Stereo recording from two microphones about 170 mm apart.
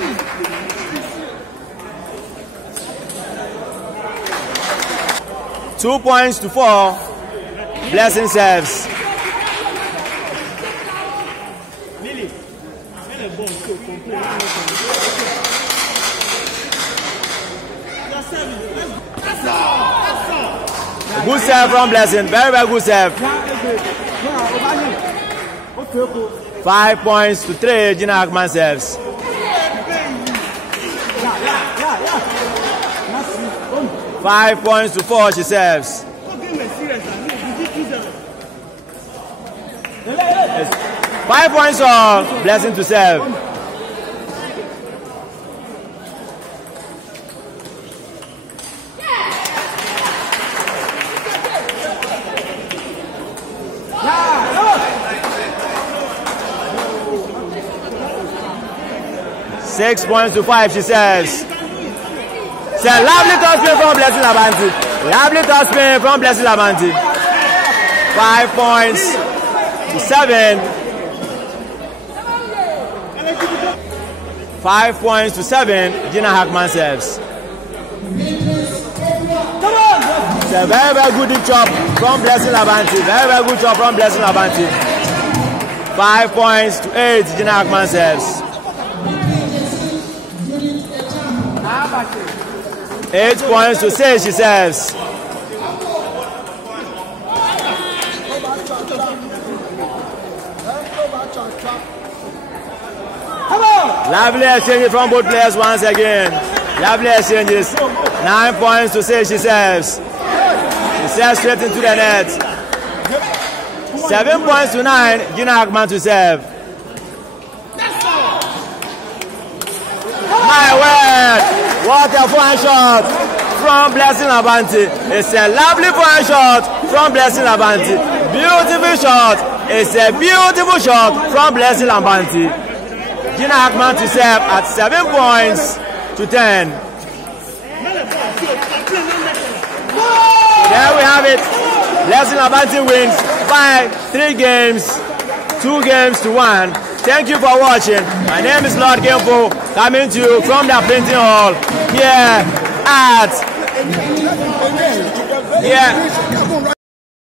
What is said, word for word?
Two points to four. Blessing serves. Good serve from Blessing. Very, very good serve. Five points to three. Gina Hackman serves. Five points to four. She serves. Five points for Blessing to serve. Six points to five, she says. It's a lovely topspin from Blessing Labanti. Lovely topspin from Blessing Labanti. Five points to seven. Five points to seven. Gina Hackman serves. It's a very, very good chop from Blessing Labanti. Very, very good chop from Blessing Labanti. Five points to eight. Gina Hackman serves. Eight points to six, she serves. Lovely exchanges from both players once again. Lovely exchanges. Nine points to six, she serves. She serves straight into the net. Seven points to nine, Gina Hackman to serve. My word! What a fine shot from Blessing Labanti. It's a lovely fine shot from Blessing Labanti. Beautiful shot. It's a beautiful shot from Blessing Labanti. Gina Hackman to serve at seven points to ten. There we have it. Blessing Labanti wins by three games, two games to one. Thank you for watching. My name is Lord Kempo, coming to you from the printing hall here at here.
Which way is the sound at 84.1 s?
Centre (ahead or behind).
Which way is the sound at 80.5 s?
20° right (ahead or behind).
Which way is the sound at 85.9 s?
5° left (ahead or behind).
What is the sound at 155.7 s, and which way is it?
A man's voice, centre (ahead or behind).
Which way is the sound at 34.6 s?
Centre (ahead or behind).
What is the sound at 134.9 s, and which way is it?
A man's voice, centre (ahead or behind).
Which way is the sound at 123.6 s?
10° left (ahead or behind).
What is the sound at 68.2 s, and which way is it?
A man's voice, centre (ahead or behind).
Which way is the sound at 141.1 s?
5° right (ahead or behind).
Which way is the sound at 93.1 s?
Centre (ahead or behind).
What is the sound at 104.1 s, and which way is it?
A man's voice, 10° right (ahead or behind).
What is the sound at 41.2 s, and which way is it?
Speech, 5° right (ahead or behind).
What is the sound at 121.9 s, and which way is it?
A man's voice, 15° right (ahead or behind).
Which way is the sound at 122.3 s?
30° right (ahead or behind).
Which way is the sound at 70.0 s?
5° right (ahead or behind).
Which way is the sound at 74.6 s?
Centre (ahead or behind).